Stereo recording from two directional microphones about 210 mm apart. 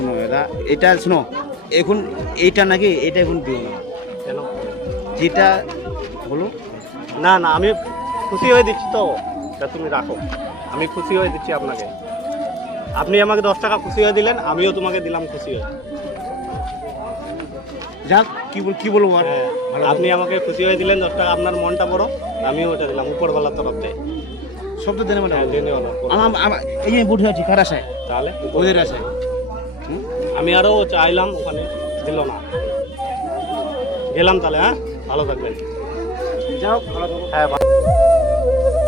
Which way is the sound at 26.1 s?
60° left (ahead or behind).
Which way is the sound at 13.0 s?
5° right (ahead or behind).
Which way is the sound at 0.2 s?
55° left (ahead or behind).